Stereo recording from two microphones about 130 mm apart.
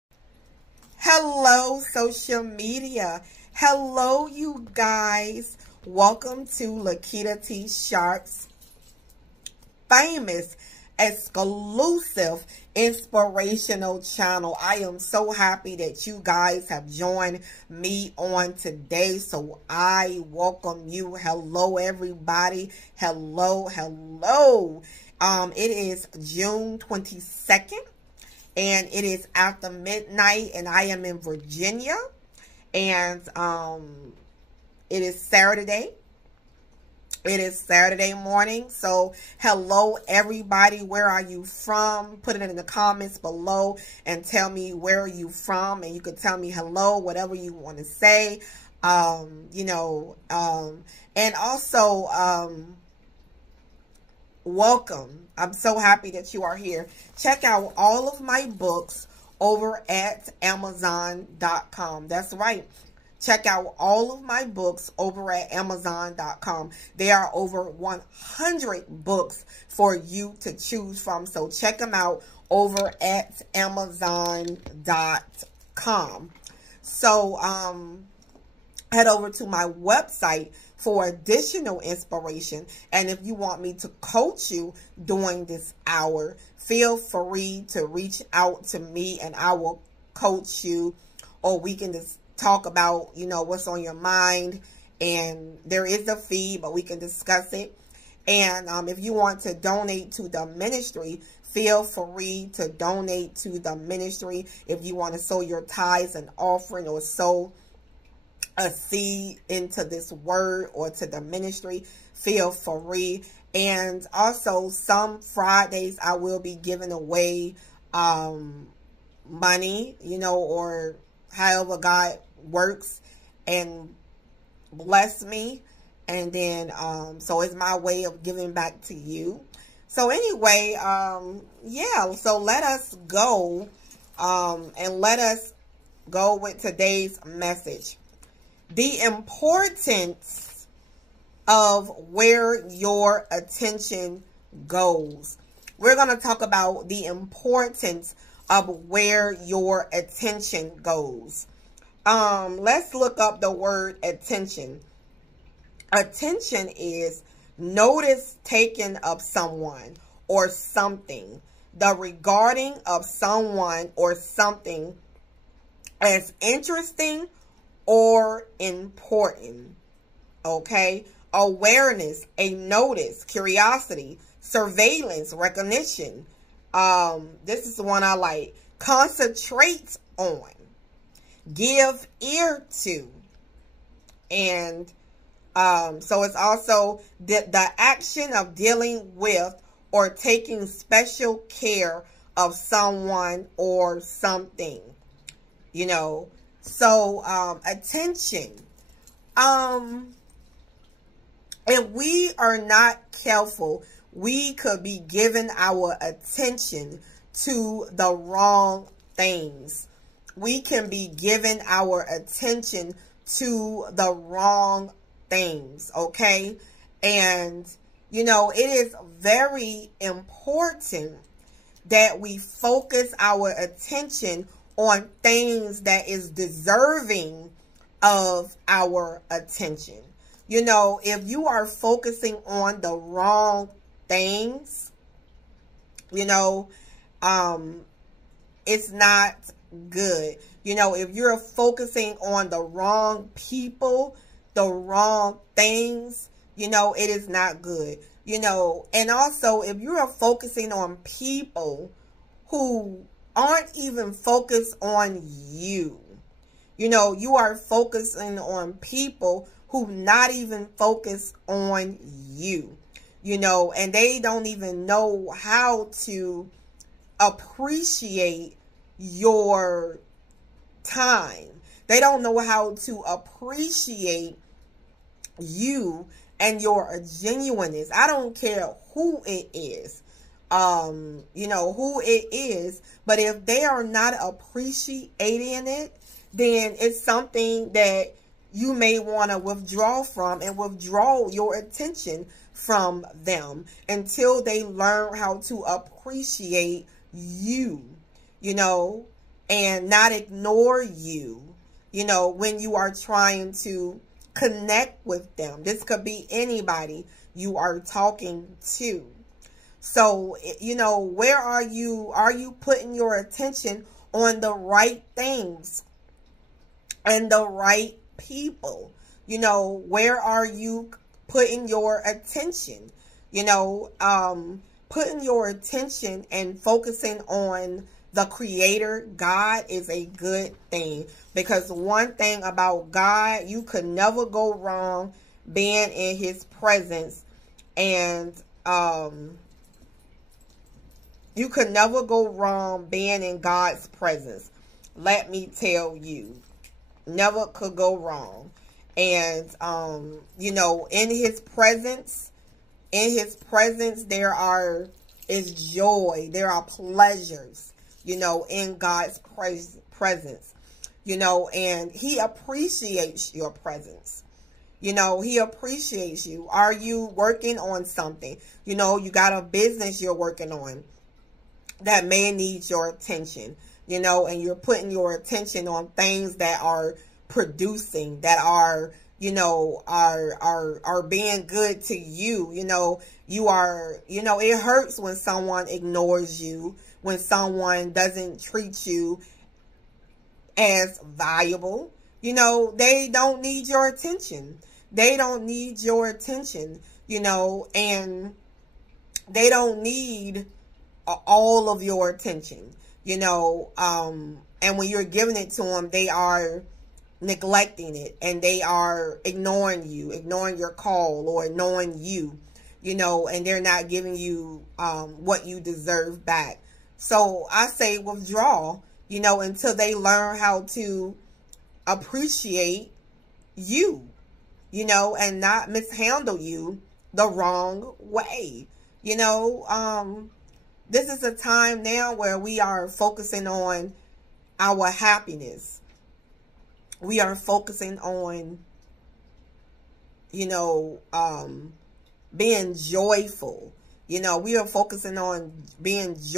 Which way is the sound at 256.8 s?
25° left (ahead or behind).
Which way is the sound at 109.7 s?
30° left (ahead or behind).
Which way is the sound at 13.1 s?
35° left (ahead or behind).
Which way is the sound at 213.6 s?
5° left (ahead or behind).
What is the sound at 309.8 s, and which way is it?
Speech, 25° left (ahead or behind).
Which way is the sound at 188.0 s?
25° left (ahead or behind).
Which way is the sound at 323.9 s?
25° left (ahead or behind).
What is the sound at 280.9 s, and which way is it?
Speech, 10° left (ahead or behind).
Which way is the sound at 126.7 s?
30° left (ahead or behind).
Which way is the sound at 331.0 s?
25° left (ahead or behind).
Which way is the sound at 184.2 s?
20° left (ahead or behind).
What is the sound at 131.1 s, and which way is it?
Speech, 5° left (ahead or behind).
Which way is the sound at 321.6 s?
25° left (ahead or behind).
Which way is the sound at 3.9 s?
25° left (ahead or behind).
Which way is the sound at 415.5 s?
30° left (ahead or behind).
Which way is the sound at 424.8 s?
25° left (ahead or behind).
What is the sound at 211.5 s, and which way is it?
A woman's voice, 25° left (ahead or behind).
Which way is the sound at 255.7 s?
Centre (ahead or behind).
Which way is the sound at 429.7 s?
30° left (ahead or behind).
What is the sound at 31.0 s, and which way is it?
Speech, 30° left (ahead or behind).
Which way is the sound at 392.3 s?
25° left (ahead or behind).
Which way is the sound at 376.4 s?
25° left (ahead or behind).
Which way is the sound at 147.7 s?
25° left (ahead or behind).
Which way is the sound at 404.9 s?
30° left (ahead or behind).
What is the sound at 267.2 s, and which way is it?
A woman's voice, 25° left (ahead or behind).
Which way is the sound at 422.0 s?
30° left (ahead or behind).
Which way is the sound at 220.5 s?
30° left (ahead or behind).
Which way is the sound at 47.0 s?
30° left (ahead or behind).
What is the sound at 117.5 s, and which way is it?
Speech, 30° left (ahead or behind).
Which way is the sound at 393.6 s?
30° left (ahead or behind).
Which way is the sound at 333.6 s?
25° left (ahead or behind).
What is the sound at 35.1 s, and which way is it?
Speech, 25° left (ahead or behind).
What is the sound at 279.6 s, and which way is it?
A woman's voice, 25° left (ahead or behind).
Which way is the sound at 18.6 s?
5° left (ahead or behind).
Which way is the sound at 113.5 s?
25° left (ahead or behind).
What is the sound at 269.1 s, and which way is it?
A woman's voice, 25° left (ahead or behind).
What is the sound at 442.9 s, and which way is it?
Speech, 30° left (ahead or behind).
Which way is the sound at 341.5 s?
25° left (ahead or behind).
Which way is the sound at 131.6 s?
25° left (ahead or behind).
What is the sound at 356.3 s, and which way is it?
Speech, 30° left (ahead or behind).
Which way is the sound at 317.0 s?
30° left (ahead or behind).